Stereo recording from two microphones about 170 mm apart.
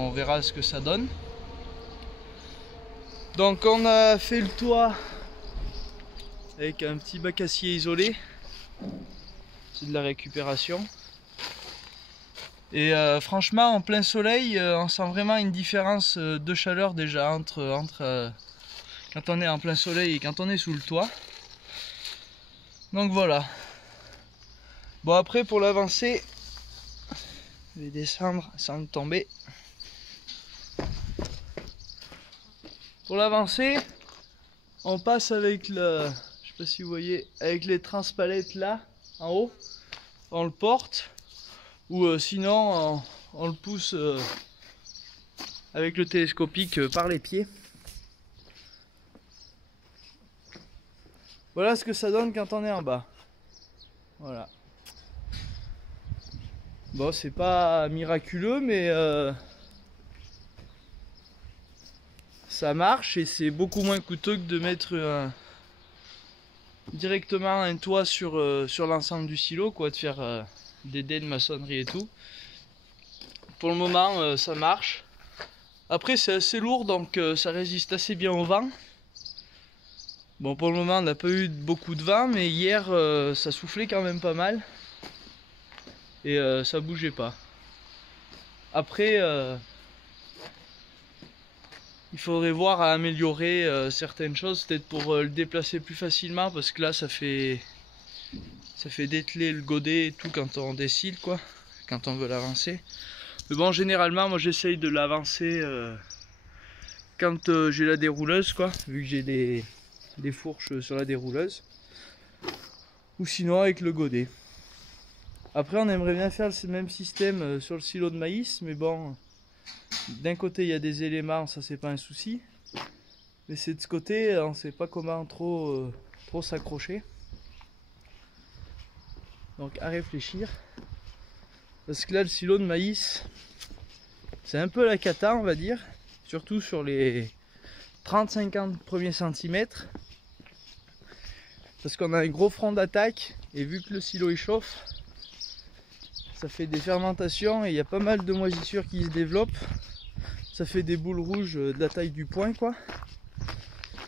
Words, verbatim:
On verra ce que ça donne. Donc on a fait le toit avec un petit bac acier isolé. C'est de la récupération. Et euh, franchement, en plein soleil, euh, on sent vraiment une différence de chaleur déjà entre, entre euh, quand on est en plein soleil et quand on est sous le toit. Donc voilà. Bon, après pour l'avancée, je vais descendre sans tomber. Pour l'avancée, on passe avec le, je sais pas si vous voyez, avec les transpalettes là en haut. On le porte. Ou euh, sinon on, on le pousse euh, avec le télescopique euh, par les pieds. Voilà ce que ça donne quand on est en bas. Voilà. Bon, c'est pas miraculeux, mais euh, ça marche et c'est beaucoup moins coûteux que de mettre un, directement un toit sur, euh, sur l'ensemble du silo, quoi, de faire euh, des dés de maçonnerie et tout. Pour le moment euh, ça marche. Après c'est assez lourd, donc euh, ça résiste assez bien au vent. Bon, pour le moment on n'a pas eu beaucoup de vent, mais hier euh, ça soufflait quand même pas mal. Et euh, ça bougeait pas. Après euh, il faudrait voir à améliorer euh, certaines choses, peut-être pour euh, le déplacer plus facilement, parce que là ça fait ça fait dételer le godet et tout quand on décide, quoi, quand on veut l'avancer. Mais bon, généralement moi j'essaye de l'avancer euh, quand euh, j'ai la dérouleuse, quoi, vu que j'ai des, des fourches sur la dérouleuse, ou sinon avec le godet. Après on aimerait bien faire le même système euh, sur le silo de maïs, mais bon, d'un côté il y a des éléments, ça c'est pas un souci, mais c'est de ce côté on sait pas comment trop, euh, trop s'accrocher. Donc à réfléchir, parce que là le silo de maïs c'est un peu la cata, on va dire, surtout sur les trente à cinquante premiers centimètres, parce qu'on a un gros front d'attaque et vu que le silo il chauffe, ça fait des fermentations et il y a pas mal de moisissures qui se développent. Ça fait des boules rouges de la taille du poing, quoi.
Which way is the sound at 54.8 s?
60° right (ahead or behind).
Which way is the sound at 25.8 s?
5° right (ahead or behind).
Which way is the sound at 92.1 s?
Centre (ahead or behind).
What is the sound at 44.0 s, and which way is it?
Speech, 20° left (ahead or behind).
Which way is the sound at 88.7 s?
Centre (ahead or behind).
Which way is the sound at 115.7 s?
15° right (ahead or behind).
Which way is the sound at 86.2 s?
5° right (ahead or behind).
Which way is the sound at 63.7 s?
5° left (ahead or behind).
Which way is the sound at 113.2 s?
Centre (ahead or behind).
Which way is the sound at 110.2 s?
10° right (ahead or behind).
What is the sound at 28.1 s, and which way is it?
Speech, 5° left (ahead or behind).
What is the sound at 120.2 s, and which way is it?
Speech, 5° right (ahead or behind).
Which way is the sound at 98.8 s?
5° left (ahead or behind).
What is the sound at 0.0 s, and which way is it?
A man's voice, 5° right (ahead or behind).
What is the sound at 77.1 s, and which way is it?
Speech, 5° right (ahead or behind).